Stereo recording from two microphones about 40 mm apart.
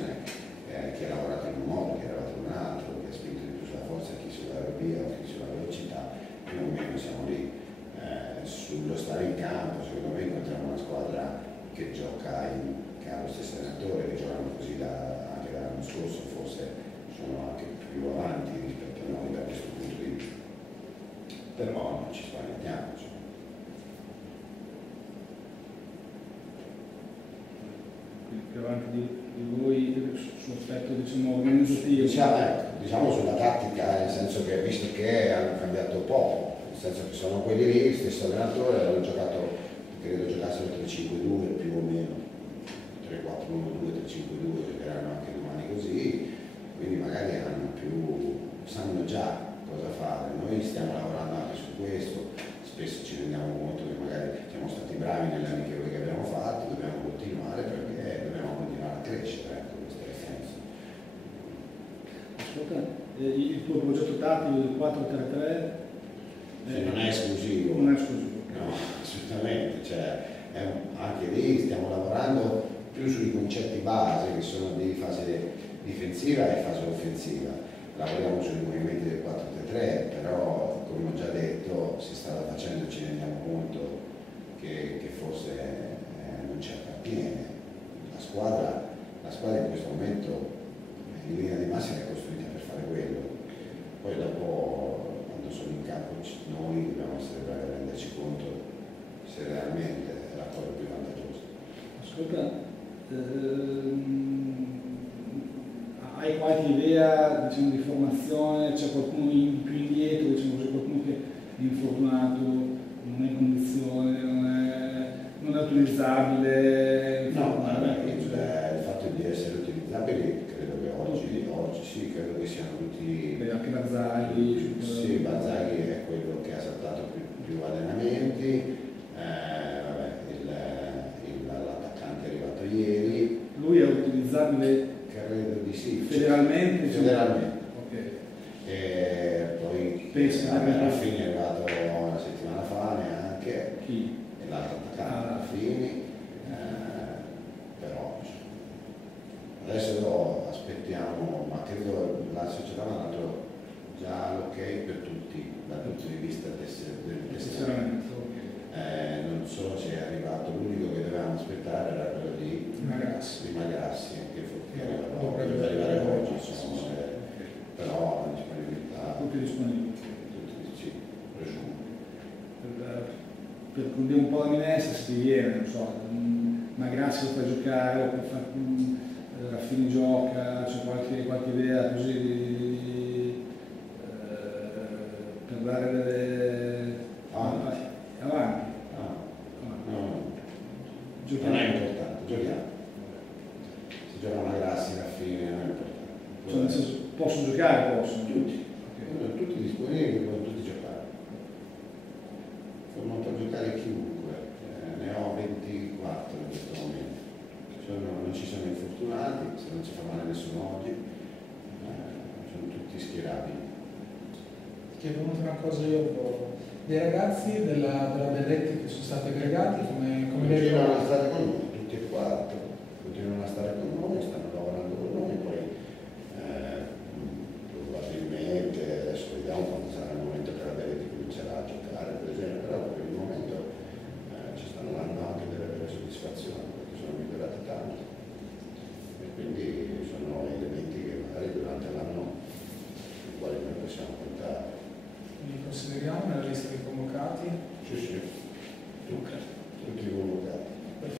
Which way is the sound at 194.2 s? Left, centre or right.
Centre.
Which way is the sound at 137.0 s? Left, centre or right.
Centre.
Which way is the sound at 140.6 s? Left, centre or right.
Centre.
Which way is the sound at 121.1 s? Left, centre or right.
Centre.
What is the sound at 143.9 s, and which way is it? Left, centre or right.
A man's voice, centre.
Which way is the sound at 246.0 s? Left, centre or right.
Centre.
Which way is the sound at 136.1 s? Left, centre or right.
Centre.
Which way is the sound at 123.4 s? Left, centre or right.
Centre.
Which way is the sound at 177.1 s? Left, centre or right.
Centre.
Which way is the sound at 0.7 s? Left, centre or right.
Centre.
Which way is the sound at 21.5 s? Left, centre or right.
Centre.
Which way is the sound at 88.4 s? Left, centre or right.
Centre.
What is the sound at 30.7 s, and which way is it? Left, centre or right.
A man's voice, centre.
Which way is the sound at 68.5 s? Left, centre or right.
Centre.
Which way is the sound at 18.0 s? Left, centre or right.
Centre.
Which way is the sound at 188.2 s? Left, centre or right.
Right.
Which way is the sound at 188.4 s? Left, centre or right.
Centre.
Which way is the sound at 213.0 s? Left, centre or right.
Centre.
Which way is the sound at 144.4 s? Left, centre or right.
Centre.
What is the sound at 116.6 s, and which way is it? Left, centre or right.
Mantra, centre.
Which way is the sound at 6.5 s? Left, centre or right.
Centre.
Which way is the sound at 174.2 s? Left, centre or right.
Centre.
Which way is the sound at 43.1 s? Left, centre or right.
Centre.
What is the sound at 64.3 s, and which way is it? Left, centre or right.
A man's voice, centre.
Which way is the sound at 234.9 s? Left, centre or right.
Centre.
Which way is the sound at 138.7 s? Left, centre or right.
Centre.